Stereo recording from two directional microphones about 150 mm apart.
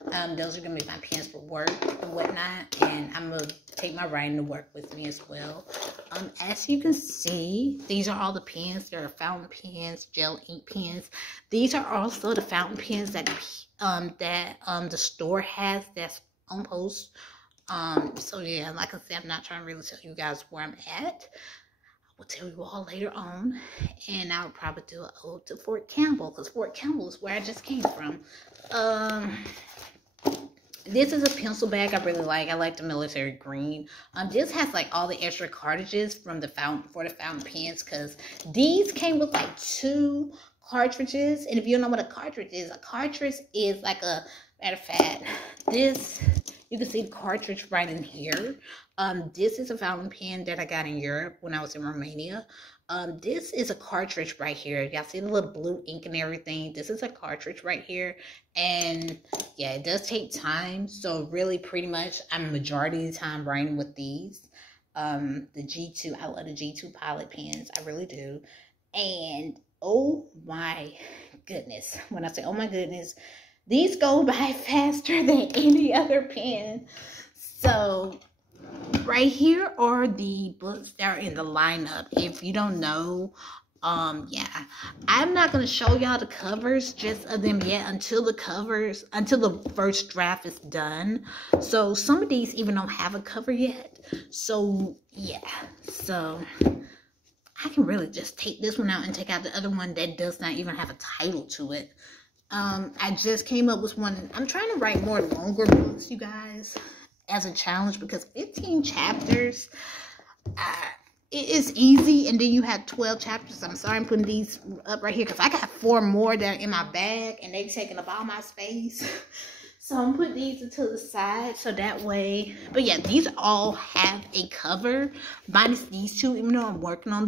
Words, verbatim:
Um, those are going to be my pants for work and whatnot. And I'm going to take my writing to work with me as well. Um, as you can see, these are all the pens. There are fountain pens, gel ink pens. These are also the fountain pens that um that um the store has that's on post. Um, so yeah, like I said, I'm not trying to really tell you guys where I'm at. I will tell you all later on. And I will probably do an ode to Fort Campbell, because Fort Campbell is where I just came from. Um... This is a pencil bag I really like. I like the military green. Um, this has like all the extra cartridges from the fountain for the fountain pens, because these came with like two cartridges. And if you don't know what a cartridge is, a cartridge is like a matter of fact. This you can see the cartridge right in here. Um, this is a fountain pen that I got in Europe when I was in Romania. Um, this is a cartridge right here. Y'all see the little blue ink and everything. This is a cartridge right here. And yeah, it does take time. So really pretty much I'm majority of the time writing with these. Um, the G two, I love the G two Pilot pens. I really do. And oh my goodness. When I say oh my goodness, these go by faster than any other pen. So right here are the books that are in the lineup. If you don't know, um, yeah, I'm not going to show y'all the covers just of them yet until the covers, until the first draft is done. So some of these even don't have a cover yet. So yeah, so I can really just take this one out and take out the other one that does not even have a title to it. Um, I just came up with one. I'm trying to write more longer books, you guys, as a challenge, because fifteen chapters, uh, it is easy, and then you have twelve chapters. I'm sorry I'm putting these up right here because I got four more that are in my bag and they're taking up all my space. So I'm putting these to the side so that way, but yeah, these all have a cover minus these two, even though I'm working on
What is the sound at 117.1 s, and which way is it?
A woman's voice, 10° right (ahead or behind).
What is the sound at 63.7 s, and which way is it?
Speech, 5° right (ahead or behind).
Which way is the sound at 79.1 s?
Centre (ahead or behind).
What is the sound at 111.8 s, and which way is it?
A woman's voice, 15° right (ahead or behind).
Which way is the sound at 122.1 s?
15° right (ahead or behind).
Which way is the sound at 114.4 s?
15° right (ahead or behind).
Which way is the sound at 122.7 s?
5° right (ahead or behind).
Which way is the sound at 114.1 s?
10° left (ahead or behind).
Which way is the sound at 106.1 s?
10° left (ahead or behind).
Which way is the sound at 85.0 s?
5° right (ahead or behind).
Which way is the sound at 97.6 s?
5° right (ahead or behind).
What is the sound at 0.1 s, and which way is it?
Speech, 15° left (ahead or behind).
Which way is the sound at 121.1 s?
10° right (ahead or behind).